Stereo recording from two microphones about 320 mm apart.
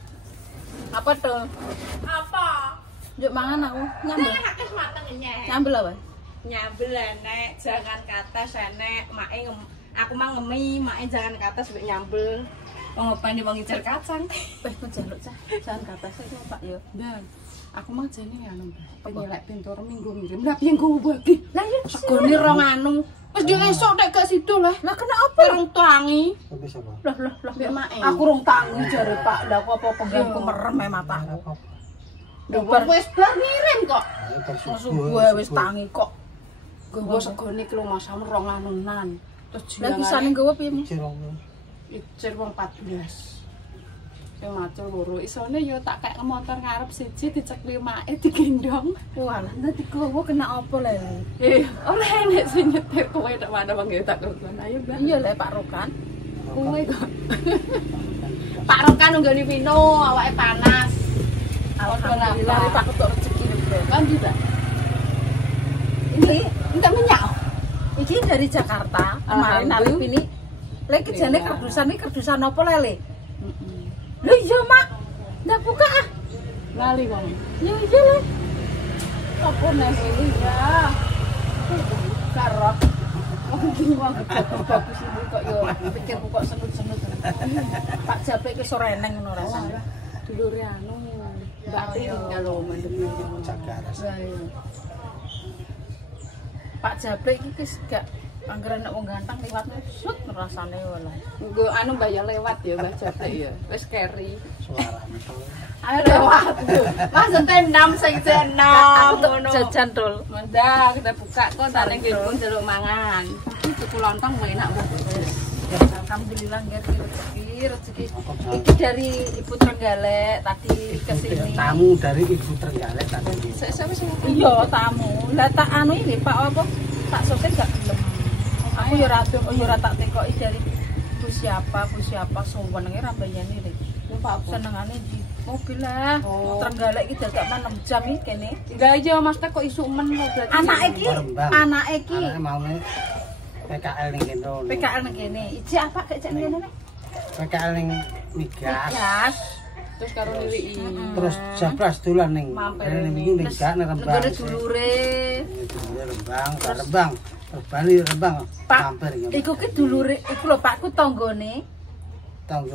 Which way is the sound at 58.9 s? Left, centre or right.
Centre.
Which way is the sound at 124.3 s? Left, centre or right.
Centre.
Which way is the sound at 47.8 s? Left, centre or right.
Centre.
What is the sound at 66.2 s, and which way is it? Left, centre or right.
A woman's voice, centre.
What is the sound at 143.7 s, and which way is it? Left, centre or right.
Speech, centre.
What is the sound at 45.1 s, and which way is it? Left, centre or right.
A woman's voice, centre.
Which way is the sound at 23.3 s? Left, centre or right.
Centre.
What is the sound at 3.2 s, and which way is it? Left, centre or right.
A woman's voice, centre.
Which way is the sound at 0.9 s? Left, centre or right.
Centre.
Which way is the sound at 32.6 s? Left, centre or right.
Centre.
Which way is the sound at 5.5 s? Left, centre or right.
Centre.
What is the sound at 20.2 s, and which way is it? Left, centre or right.
A woman's voice, centre.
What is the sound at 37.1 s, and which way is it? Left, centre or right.
A woman's voice, centre.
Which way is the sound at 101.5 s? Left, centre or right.
Centre.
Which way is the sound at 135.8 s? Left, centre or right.
Centre.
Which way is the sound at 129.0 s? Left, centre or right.
Centre.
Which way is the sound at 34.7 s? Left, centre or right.
Centre.